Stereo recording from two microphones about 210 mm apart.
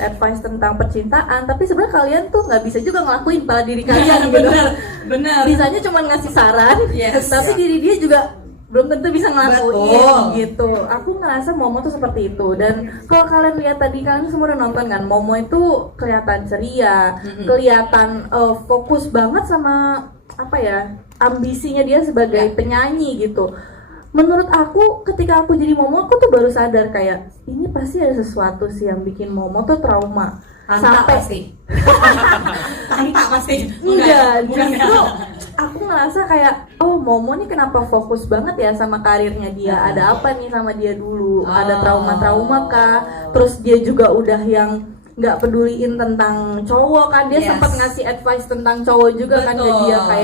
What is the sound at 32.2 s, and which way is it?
A woman's voice, 60° left (ahead or behind).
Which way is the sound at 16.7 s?
55° left (ahead or behind).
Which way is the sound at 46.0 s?
50° left (ahead or behind).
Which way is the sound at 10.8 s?
60° left (ahead or behind).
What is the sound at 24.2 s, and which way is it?
A woman's voice, 55° left (ahead or behind).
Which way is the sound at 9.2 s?
50° left (ahead or behind).